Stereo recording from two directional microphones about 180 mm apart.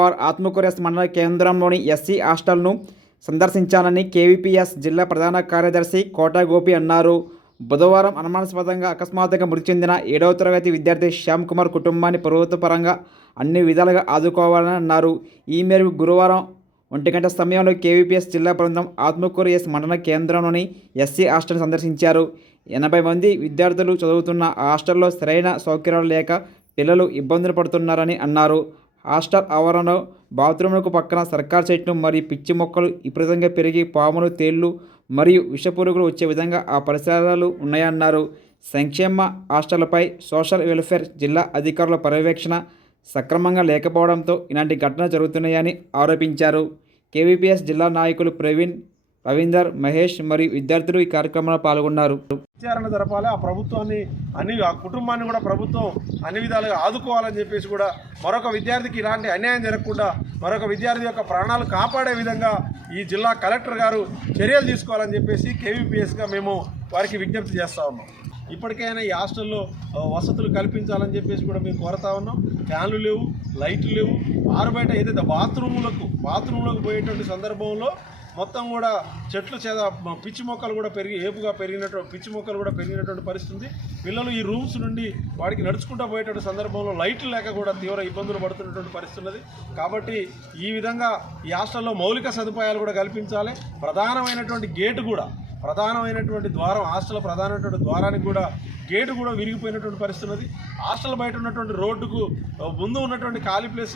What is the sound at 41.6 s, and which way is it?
Speech, 30° right (ahead or behind).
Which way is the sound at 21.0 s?
25° right (ahead or behind).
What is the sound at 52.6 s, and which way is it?
Speech, 10° right (ahead or behind).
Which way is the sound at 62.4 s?
5° right (ahead or behind).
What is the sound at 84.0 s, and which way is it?
A man's voice, centre (ahead or behind).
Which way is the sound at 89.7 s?
Centre (ahead or behind).